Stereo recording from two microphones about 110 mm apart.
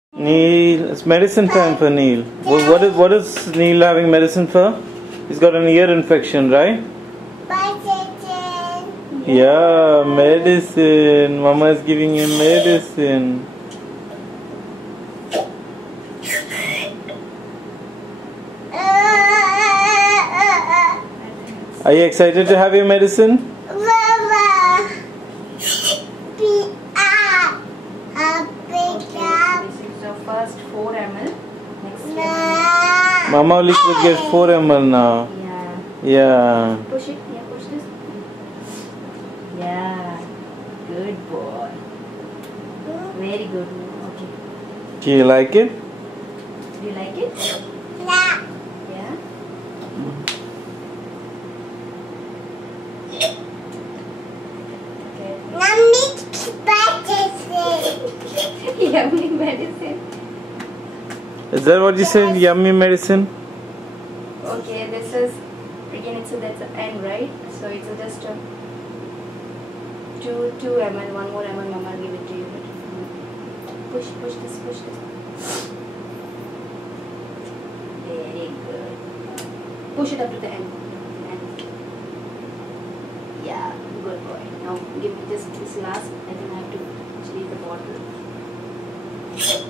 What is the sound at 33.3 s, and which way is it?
Speech, 25° right (ahead or behind).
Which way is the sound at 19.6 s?
Centre (ahead or behind).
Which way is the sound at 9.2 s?
20° right (ahead or behind).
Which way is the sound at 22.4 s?
25° right (ahead or behind).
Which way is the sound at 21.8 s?
25° right (ahead or behind).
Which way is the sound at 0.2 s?
25° right (ahead or behind).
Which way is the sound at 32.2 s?
Centre (ahead or behind).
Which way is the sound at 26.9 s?
Centre (ahead or behind).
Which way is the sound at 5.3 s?
20° right (ahead or behind).